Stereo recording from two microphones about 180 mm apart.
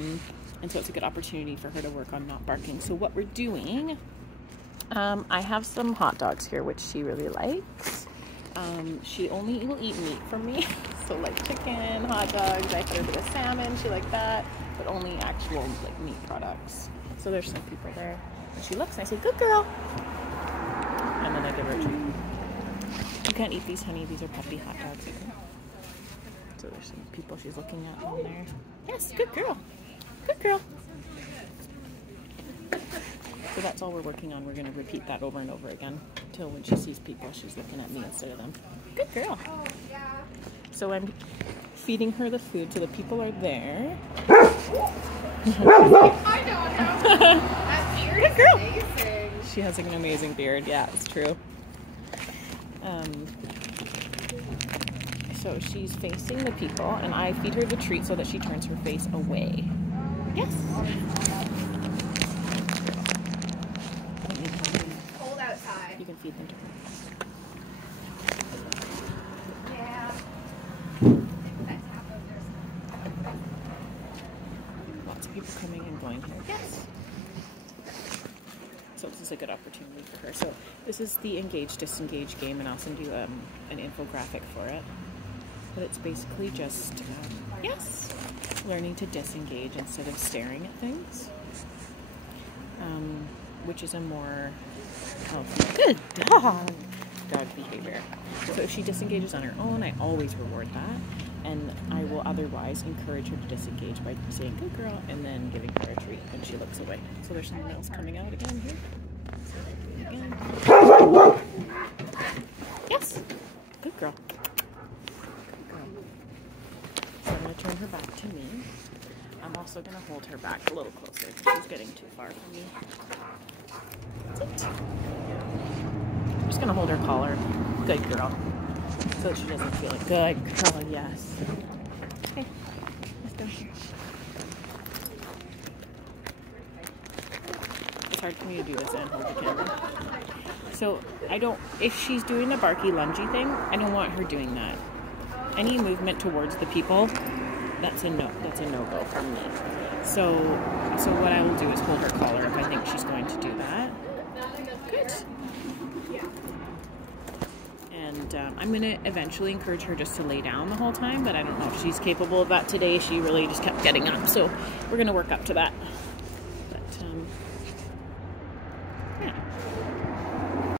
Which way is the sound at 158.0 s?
45° left (ahead or behind).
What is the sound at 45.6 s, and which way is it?
Speech, 25° left (ahead or behind).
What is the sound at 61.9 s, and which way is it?
Biting, 55° right (ahead or behind).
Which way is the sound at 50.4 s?
45° left (ahead or behind).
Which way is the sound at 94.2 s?
50° left (ahead or behind).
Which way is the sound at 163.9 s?
60° left (ahead or behind).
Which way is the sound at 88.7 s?
45° left (ahead or behind).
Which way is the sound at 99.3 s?
60° left (ahead or behind).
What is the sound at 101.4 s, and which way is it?
Speech, 30° left (ahead or behind).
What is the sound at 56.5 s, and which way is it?
Speech, 25° left (ahead or behind).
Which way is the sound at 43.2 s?
30° left (ahead or behind).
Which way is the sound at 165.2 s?
35° left (ahead or behind).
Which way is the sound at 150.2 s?
45° left (ahead or behind).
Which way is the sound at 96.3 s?
40° left (ahead or behind).